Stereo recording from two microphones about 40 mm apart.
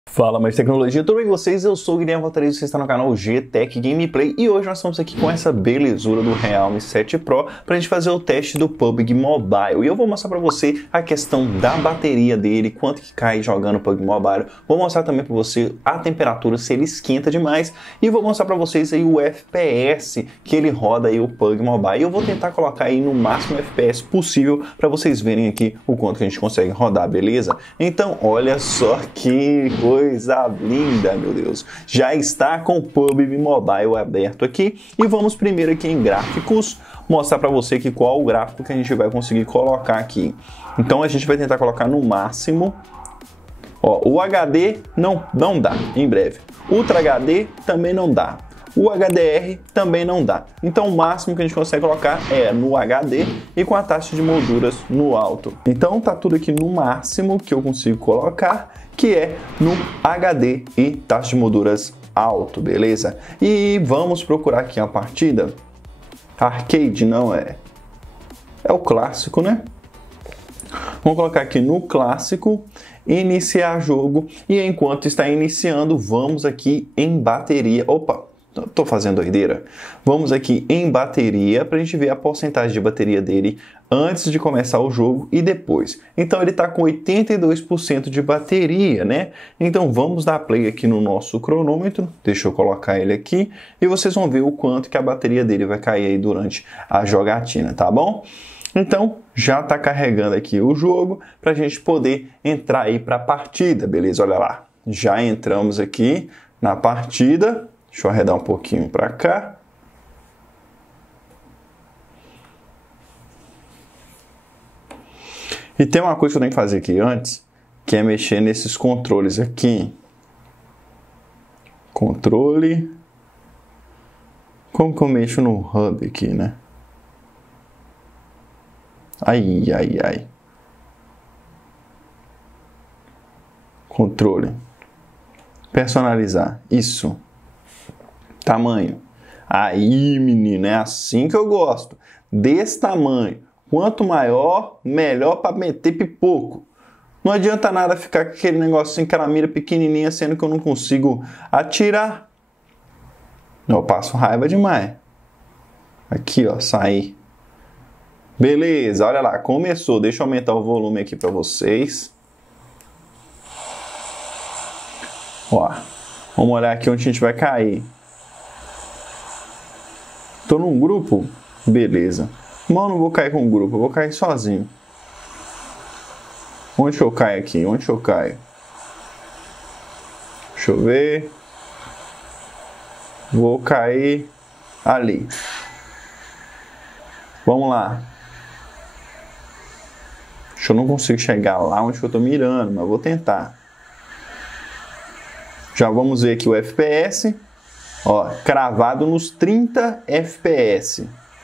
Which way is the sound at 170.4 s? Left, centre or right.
Centre.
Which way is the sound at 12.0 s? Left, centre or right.
Centre.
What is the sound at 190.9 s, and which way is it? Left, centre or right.
Speech, right.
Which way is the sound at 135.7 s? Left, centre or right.
Right.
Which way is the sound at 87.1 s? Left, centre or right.
Centre.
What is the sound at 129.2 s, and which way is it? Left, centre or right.
Speech, right.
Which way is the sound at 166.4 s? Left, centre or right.
Right.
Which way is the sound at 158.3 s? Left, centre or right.
Right.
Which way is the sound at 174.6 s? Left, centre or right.
Centre.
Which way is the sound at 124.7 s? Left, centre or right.
Centre.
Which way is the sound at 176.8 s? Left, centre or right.
Centre.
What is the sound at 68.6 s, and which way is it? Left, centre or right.
Speech, right.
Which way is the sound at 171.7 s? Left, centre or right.
Centre.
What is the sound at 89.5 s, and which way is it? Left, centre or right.
Speech, centre.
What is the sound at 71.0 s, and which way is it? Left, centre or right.
Speech, centre.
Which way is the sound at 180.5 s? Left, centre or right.
Centre.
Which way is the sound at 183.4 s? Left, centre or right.
Right.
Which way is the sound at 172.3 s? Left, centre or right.
Centre.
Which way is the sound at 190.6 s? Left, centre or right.
Right.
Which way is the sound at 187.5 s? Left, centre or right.
Right.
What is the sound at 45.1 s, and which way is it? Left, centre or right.
Speech, centre.